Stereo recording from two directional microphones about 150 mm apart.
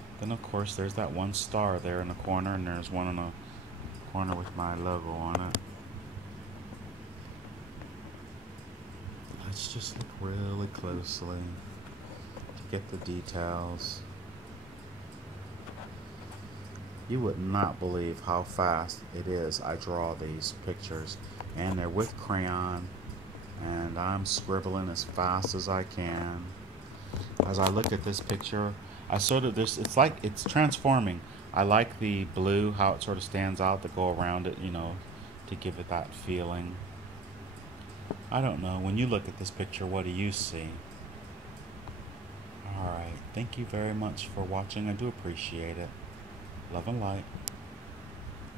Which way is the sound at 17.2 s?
30° right (ahead or behind).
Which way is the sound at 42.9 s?
50° right (ahead or behind).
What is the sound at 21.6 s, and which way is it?
Speech, 35° right (ahead or behind).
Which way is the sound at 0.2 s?
55° right (ahead or behind).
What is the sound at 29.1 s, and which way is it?
Speech, 60° right (ahead or behind).